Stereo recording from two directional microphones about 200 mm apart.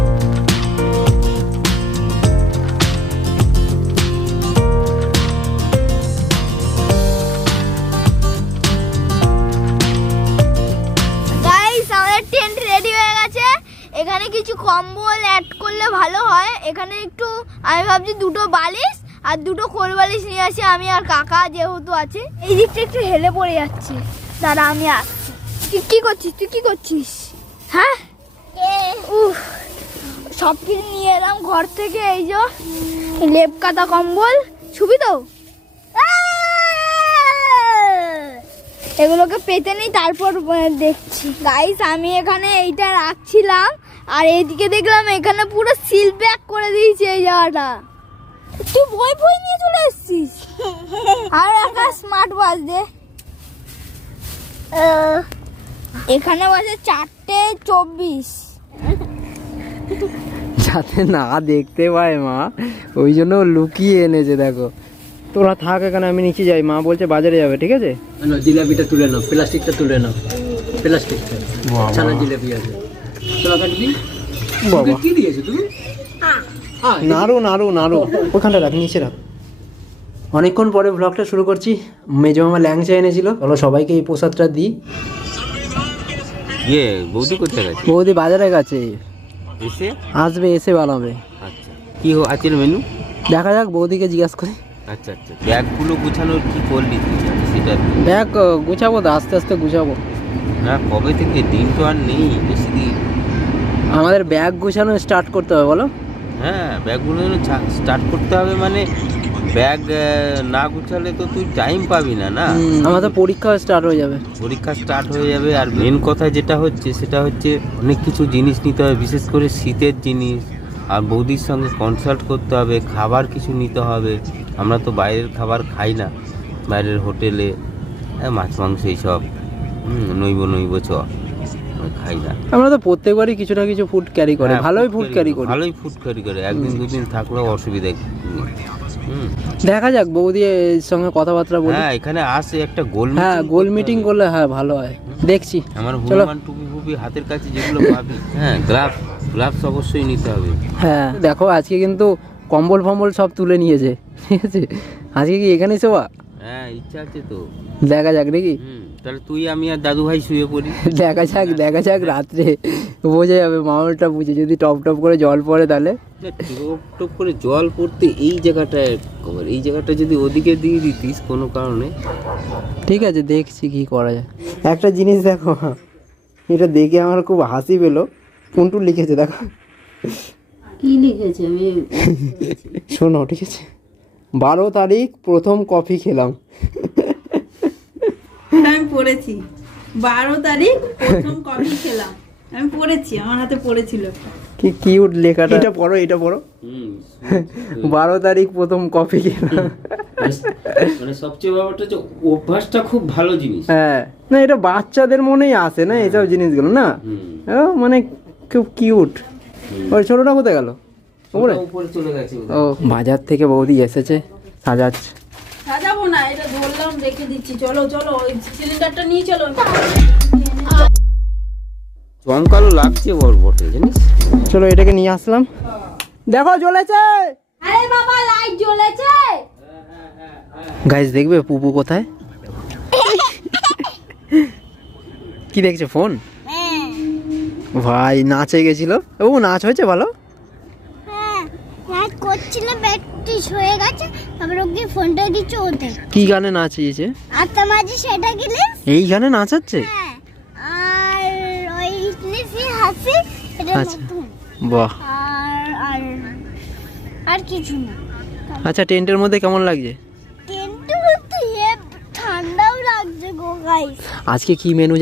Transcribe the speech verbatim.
এখানে কিছু কম্বল অ্যাড করলে ভালো হয়। এখানে একটু আমি ভাবছি দুটো বালিশ আর দুটো খোল বালিশ নিয়ে আসি আমি আর কাকা যেহেতু আছে। এই দিকটা একটু হেলে পড়ে যাচ্ছে, দাঁড়া আমি আসছি। তুই কি করছিস তুই কি করছিস হ্যাঁ? উফ, সব কিছু নিয়ে এলাম ঘর থেকে। এই যে লেপ কাটা কম্বল, ছবি তো এগুলোকে পেতে নেই, তারপর দেখছি। গাইস আমি এখানে এইটা রাখছিলাম আর এইদিকে দেখলাম এখানে পুরো সিল প্যাক করে দিয়েছে এই জায়গাটা। তুই বই বই নিয়ে চলে এসেছিস আর একটা স্মার্ট ওয়াচ দে। এখানে বাজে চারটে চব্বিশ, যাতে না দেখতে পায় মা ওই জন্য লুকিয়ে এনেছে। দেখো তোরা থাক এখানে, আমি নিচে যাই। মা বলছে বাজারে যাবে, ঠিক আছে? জিলাপিটা তুলে নাও, প্লাস্টিকটা তুলে নাও, প্লাস্টিকটা ছানা জিলাপি আছে। তোরা কাটবি বাবা, কি দিয়েছো তুমি? নাড়ু নাড়ু নাড়ু ওখানটা রাখ, নিচে রাখ। অনেকক্ষণ পরে ব্লগটা শুরু করছি। মেজো মামা ল্যাংচা এনেছিল, চলো সবাইকে এই প্রসাদটা দিই। ইয়ে বৌদি কোথায় গেছে? বৌদি বাজারে গেছে, এসে আসবে, এসে বানাবে। আচ্ছা কি হো আজকের মেনু দেখা যাক, বৌদিকে জিজ্ঞাসা করি। আচ্ছা আচ্ছা ব্যাগগুলো গুছানোর কি করবি সেটা? ব্যাগ গুছাবো তো, আস্তে আস্তে গুছাবো। না কবে থেকে, দিন তো আর নেই বেশি দিন। আমাদের ব্যাগ গুছানো স্টার্ট করতে হবে বলো? হ্যাঁ ব্যাগগুলো স্টার্ট করতে হবে, মানে ব্যাগ না গুছালে তো তুই টাইম পাবি না। না আমাদের পরীক্ষা স্টার্ট হয়ে যাবে, পরীক্ষা স্টার্ট হয়ে যাবে। আর মেন কথা যেটা হচ্ছে সেটা হচ্ছে অনেক কিছু জিনিস নিতে হবে, বিশেষ করে শীতের জিনিস। আর বৌদির সঙ্গে কনসাল্ট করতে হবে, খাবার কিছু নিতে হবে। আমরা তো বাইরের খাবার খাই না, বাইরের হোটেলে মাছ মাংস এইসব নইব নইব চ খাই না। আমরা তো প্রত্যেকবারই কিছু না কিছু ফুড ক্যারি করে, ভালোই ফুড ক্যারি করে, ভালোই ফুড ক্যারি করে। একদিন দুদিন থাকলেও অসুবিধা নেই। দেখা যাক বৌদির সঙ্গে কথাবার্তা বলি। হ্যাঁ এখানে আসে একটা গোল, হ্যাঁ গোল মিটিং করলে হ্যাঁ ভালো হয়। দেখছি আমার হনুমান টুপি ফুপি হাতের কাছে যেগুলো পাবি, হ্যাঁ গ্লাভস গ্লাভস অবশ্যই নিতে হবে। হ্যাঁ দেখো আজকে কিন্তু কম্বল ফম্বল সব তুলে নিয়েছে, ঠিক আছে? আজকে কি এখানেই শোয়া? হ্যাঁ ইচ্ছা আছে তো, দেখা যাক নাকি। তাহলে তুই আমি আর দাদু ভাই শুয়ে পড়ি, দেখা যাক দেখা যাক রাত্রে বোঝা যাবে মাহলটা বুঝে। যদি টপ টপ করে জল পড়ে তাহলে টপ টপ করে জল পড়তে এই জায়গাটায় কভার, এই জায়গাটা যদি ওদিকে দিয়ে দিতিস কোনো কারণে, ঠিক আছে দেখছি কি করা যায়। একটা জিনিস দেখো, এটা দেখে আমার খুব হাসি পেলো। পুন্টু লিখেছে দেখো, কি লিখেছে আমি শোনো, ঠিক আছে? বারো তারিখ প্রথম কফি খেলাম। আমি পড়েছি বারো তারিখ প্রথম কফি খেলাম, আমি পড়েছি, আমার হাতে পড়েছিল। কি কিউট লেখাটা, এটা পড়ো এটা পড়ো। বারো তারিখ প্রথম কফি খেলাম, মানে সবচেয়ে ব্যাপারটা হচ্ছে অভ্যাসটা খুব ভালো জিনিস। হ্যাঁ না এটা বাচ্চাদের মনেই আসে না এইসব জিনিসগুলো, না মানে খুব কিউট। ওই ছোটটা কোথায় গেল? উপরে চলে গেছে। ও বাজার থেকে বৌদি এসেছে, সাজাচ্ছে। সাজাবো না, এটা ধরলাম রেখে দিচ্ছি। চলো চলো ওই সিলিন্ডারটা নিয়ে চলো। চমকালো লাগছে বড় বটে জানিস। চলো এটাকে নিয়ে আসলাম। দেখো জ্বলেছে, আরে বাবা লাইট জ্বলেছে। গাইস দেখবে পুপু কোথায়? কি দেখছে? ফোন। ভাই নাচে গেছিল। ও নাচ হয়েছে ভালো? হ্যাঁ নাচ করছিল, প্র্যাকটিস হয়ে গেছে, তারপর ওকে ফোনটা দিচ্ছে ওতে। কি গানে নাচিয়েছে? আত্মা মাঝি সেটা গিলে এই গানে নাচাচ্ছে। হ্যাঁ আর ওই ইতনি হাসি এটা নতুন। বাহ। আর আর আর কিছু না। আচ্ছা টেন্টের মধ্যে কেমন লাগছে? টেন্টের মধ্যে ঠান্ডাও লাগছে গো গাইস। আজকে কি মেনু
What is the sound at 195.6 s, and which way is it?
Speech, 45° left (ahead or behind).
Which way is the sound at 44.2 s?
Centre (ahead or behind).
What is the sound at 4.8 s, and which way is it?
Music, centre (ahead or behind).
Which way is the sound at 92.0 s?
10° right (ahead or behind).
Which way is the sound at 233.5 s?
30° left (ahead or behind).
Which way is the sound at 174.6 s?
10° left (ahead or behind).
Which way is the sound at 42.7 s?
10° left (ahead or behind).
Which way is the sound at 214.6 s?
10° left (ahead or behind).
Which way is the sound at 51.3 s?
15° left (ahead or behind).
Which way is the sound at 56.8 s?
25° left (ahead or behind).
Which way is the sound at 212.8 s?
30° left (ahead or behind).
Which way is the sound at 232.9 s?
35° left (ahead or behind).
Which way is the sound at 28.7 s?
20° right (ahead or behind).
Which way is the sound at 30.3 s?
20° left (ahead or behind).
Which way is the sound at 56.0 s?
30° left (ahead or behind).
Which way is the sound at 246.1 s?
5° left (ahead or behind).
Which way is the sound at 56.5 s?
45° left (ahead or behind).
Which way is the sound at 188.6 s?
25° left (ahead or behind).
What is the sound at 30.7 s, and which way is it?
Speech, 30° left (ahead or behind).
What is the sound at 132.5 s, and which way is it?
Speech, 5° left (ahead or behind).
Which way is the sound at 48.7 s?
20° left (ahead or behind).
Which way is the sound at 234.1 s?
10° left (ahead or behind).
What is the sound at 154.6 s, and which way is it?
Speech, 5° right (ahead or behind).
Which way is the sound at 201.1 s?
25° left (ahead or behind).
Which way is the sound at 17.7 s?
5° left (ahead or behind).